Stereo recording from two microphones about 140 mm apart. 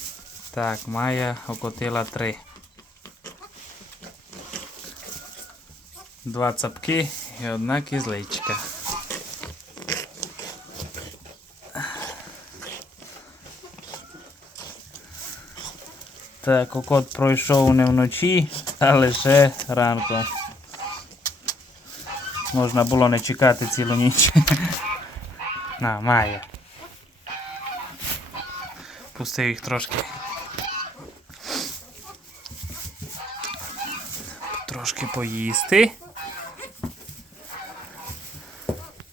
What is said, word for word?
Так, Майя окотила три. Два цапки і одна кізличка. Так, окот пройшов не вночі, а лише ранком. Можна було не чекати цілу ніч. На, Майя. Пустив їх трошки. Трошки поїсти.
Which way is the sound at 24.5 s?
10° left (ahead or behind).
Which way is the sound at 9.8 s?
25° left (ahead or behind).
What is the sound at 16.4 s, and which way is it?
Speech, 15° left (ahead or behind).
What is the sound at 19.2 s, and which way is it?
Speech, 15° left (ahead or behind).